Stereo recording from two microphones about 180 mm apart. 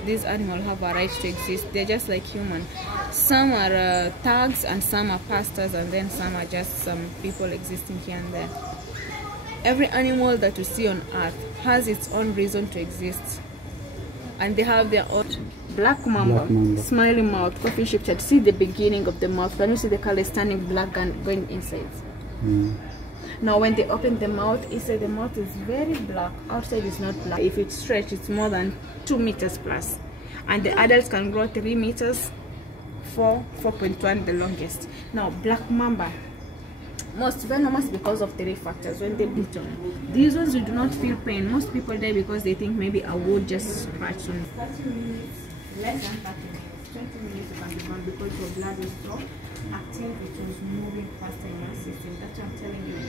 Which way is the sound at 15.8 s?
40° left (ahead or behind).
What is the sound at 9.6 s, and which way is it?
A woman's voice, 65° right (ahead or behind).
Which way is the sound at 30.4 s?
55° left (ahead or behind).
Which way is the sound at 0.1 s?
65° right (ahead or behind).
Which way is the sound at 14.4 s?
70° right (ahead or behind).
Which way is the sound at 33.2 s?
65° left (ahead or behind).